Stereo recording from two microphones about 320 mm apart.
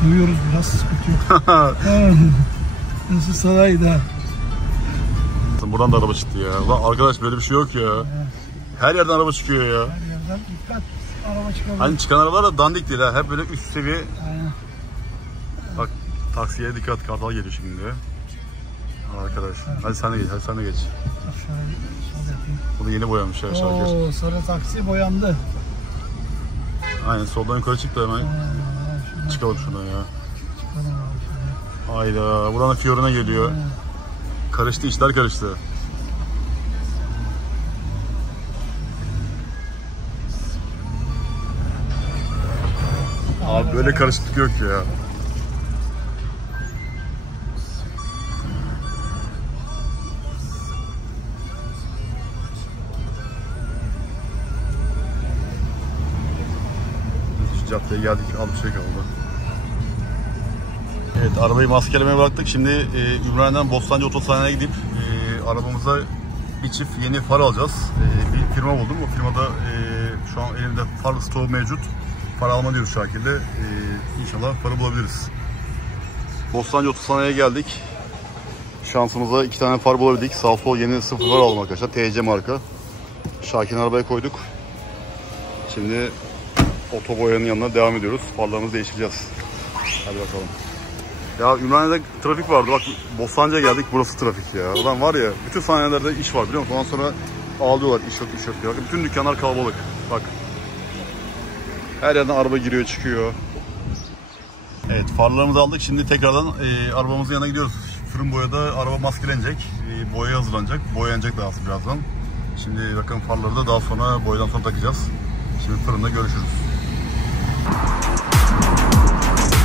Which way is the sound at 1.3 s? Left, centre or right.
Centre.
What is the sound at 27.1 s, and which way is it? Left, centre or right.
Speech, centre.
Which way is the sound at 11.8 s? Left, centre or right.
Centre.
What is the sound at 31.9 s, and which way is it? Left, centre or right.
Speech, centre.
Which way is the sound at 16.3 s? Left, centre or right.
Centre.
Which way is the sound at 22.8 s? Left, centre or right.
Centre.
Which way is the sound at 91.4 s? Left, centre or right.
Centre.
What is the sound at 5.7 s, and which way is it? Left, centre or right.
Speech, centre.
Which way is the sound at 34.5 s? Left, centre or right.
Centre.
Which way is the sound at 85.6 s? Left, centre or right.
Centre.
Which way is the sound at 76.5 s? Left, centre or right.
Centre.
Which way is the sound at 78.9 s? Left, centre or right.
Centre.